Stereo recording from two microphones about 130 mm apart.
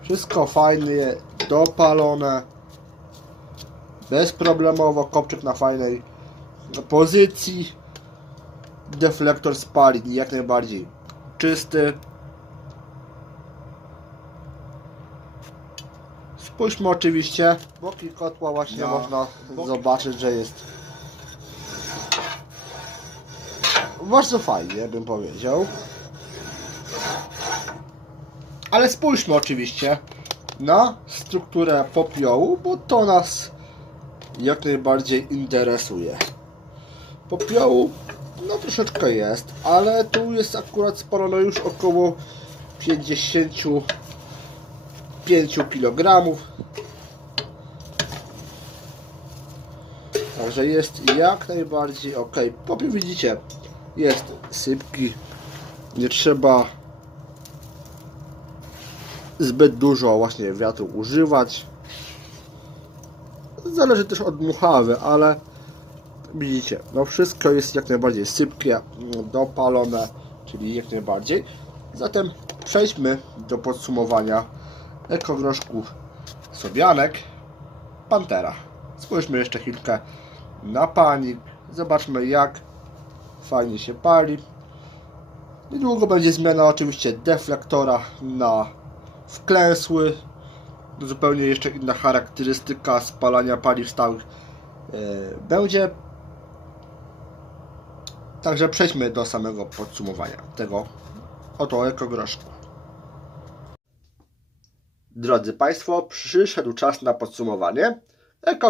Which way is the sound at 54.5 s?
25° right (ahead or behind).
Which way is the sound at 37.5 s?
40° right (ahead or behind).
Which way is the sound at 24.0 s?
35° right (ahead or behind).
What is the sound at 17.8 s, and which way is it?
Speech, 25° right (ahead or behind).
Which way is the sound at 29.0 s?
65° right (ahead or behind).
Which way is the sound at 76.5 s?
40° right (ahead or behind).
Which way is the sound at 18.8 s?
40° right (ahead or behind).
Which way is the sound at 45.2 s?
40° right (ahead or behind).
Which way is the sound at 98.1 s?
40° right (ahead or behind).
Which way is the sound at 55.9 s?
35° right (ahead or behind).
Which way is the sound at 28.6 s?
60° right (ahead or behind).